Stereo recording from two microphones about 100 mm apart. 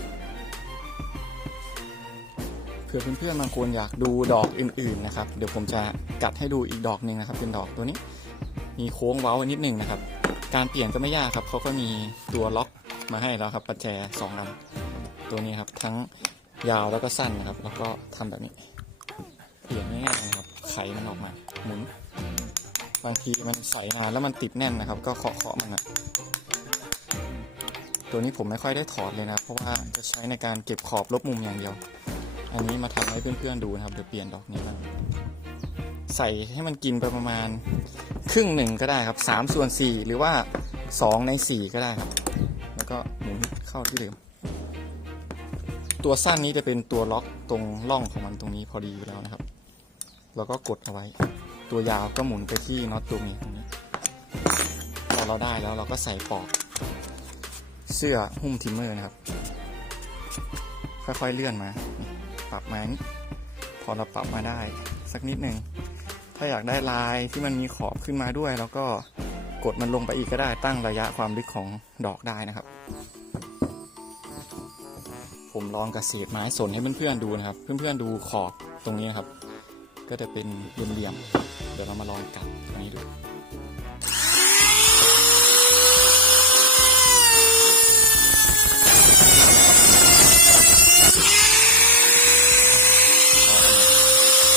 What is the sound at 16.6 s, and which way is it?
Speech, 60° left (ahead or behind).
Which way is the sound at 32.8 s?
50° left (ahead or behind).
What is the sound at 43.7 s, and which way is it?
Speech, 40° left (ahead or behind).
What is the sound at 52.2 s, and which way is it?
Speech, 15° left (ahead or behind).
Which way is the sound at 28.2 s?
40° left (ahead or behind).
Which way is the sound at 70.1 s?
25° left (ahead or behind).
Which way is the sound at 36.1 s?
45° left (ahead or behind).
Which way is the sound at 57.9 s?
35° left (ahead or behind).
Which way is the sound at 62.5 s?
30° left (ahead or behind).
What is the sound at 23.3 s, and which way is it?
Speech, 70° left (ahead or behind).